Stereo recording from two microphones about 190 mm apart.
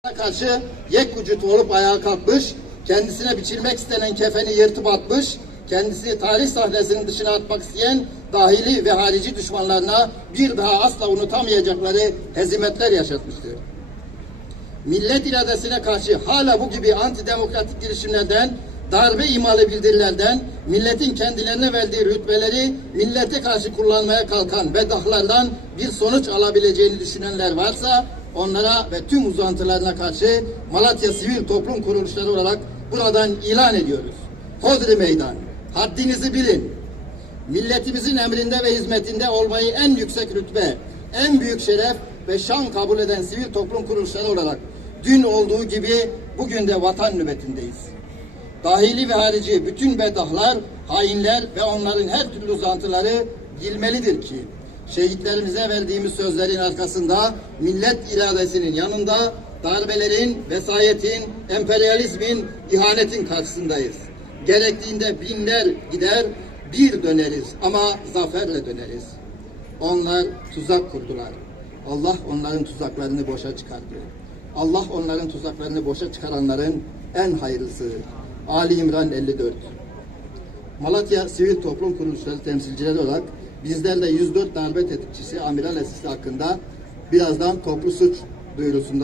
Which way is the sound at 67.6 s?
55° right (ahead or behind).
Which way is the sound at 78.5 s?
45° right (ahead or behind).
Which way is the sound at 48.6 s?
30° right (ahead or behind).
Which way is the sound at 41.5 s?
40° right (ahead or behind).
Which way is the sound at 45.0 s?
40° right (ahead or behind).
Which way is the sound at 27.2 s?
50° right (ahead or behind).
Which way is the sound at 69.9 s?
50° right (ahead or behind).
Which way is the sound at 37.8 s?
45° right (ahead or behind).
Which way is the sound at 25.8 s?
20° right (ahead or behind).